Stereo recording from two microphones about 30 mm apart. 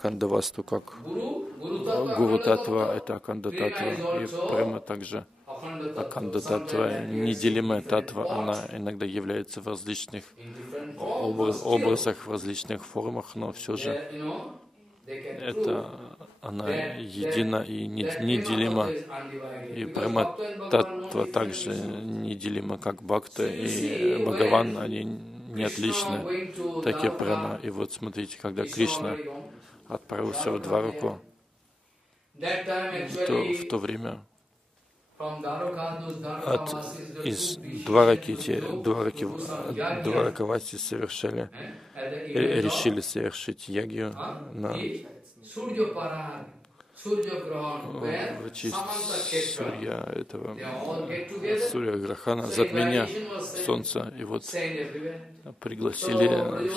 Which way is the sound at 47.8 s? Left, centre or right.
Centre.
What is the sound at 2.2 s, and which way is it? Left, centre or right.
A man's voice, left.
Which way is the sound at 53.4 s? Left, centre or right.
Left.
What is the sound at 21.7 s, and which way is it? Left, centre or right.
Speech, centre.